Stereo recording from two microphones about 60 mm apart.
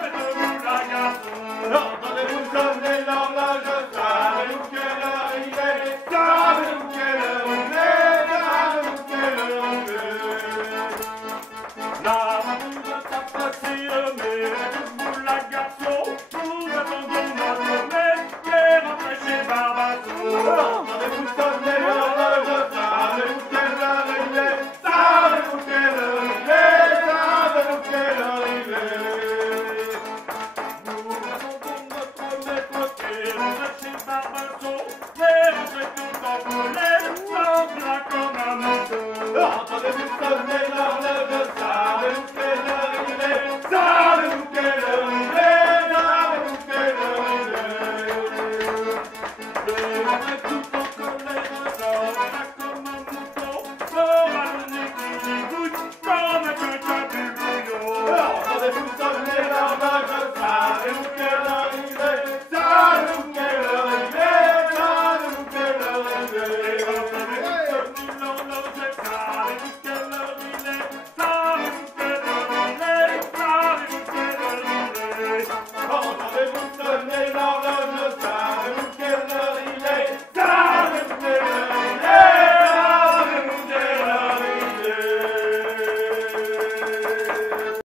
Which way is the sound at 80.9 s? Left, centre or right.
Centre.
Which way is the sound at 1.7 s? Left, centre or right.
Centre.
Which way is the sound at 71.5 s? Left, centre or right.
Centre.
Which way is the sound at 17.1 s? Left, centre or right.
Centre.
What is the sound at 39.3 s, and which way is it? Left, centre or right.
Music, centre.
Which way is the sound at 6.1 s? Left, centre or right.
Centre.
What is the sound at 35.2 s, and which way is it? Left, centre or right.
Music, centre.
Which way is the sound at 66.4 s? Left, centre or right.
Centre.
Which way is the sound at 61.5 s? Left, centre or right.
Centre.